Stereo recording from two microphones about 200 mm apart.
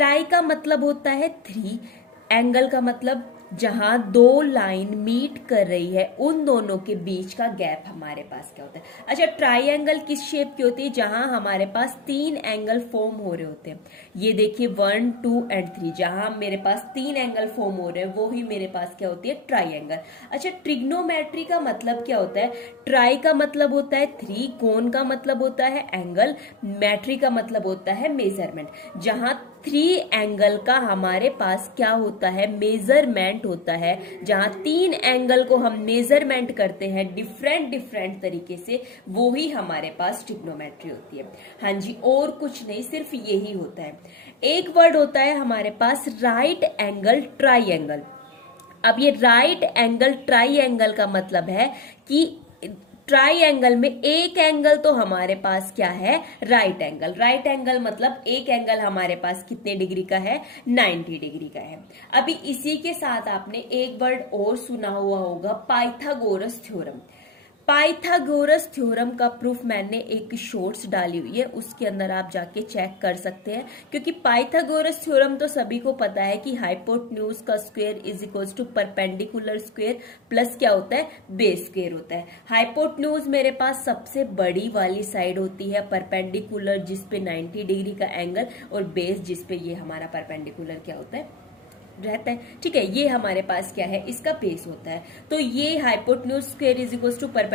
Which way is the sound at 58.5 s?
50° left (ahead or behind).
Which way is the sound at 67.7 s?
55° left (ahead or behind).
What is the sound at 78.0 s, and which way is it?
A woman's voice, 50° left (ahead or behind).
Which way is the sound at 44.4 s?
55° left (ahead or behind).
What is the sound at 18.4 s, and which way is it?
A woman's voice, 50° left (ahead or behind).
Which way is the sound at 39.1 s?
50° left (ahead or behind).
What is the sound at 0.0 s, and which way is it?
A woman's voice, 50° left (ahead or behind).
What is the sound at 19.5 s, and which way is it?
A woman's voice, 55° left (ahead or behind).